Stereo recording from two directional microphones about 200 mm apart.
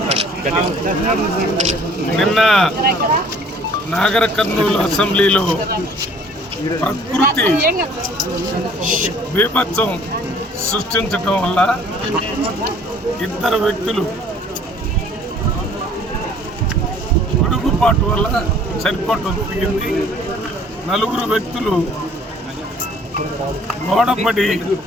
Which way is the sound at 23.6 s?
Centre (ahead or behind).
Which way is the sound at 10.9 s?
5° left (ahead or behind).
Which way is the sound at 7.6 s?
50° right (ahead or behind).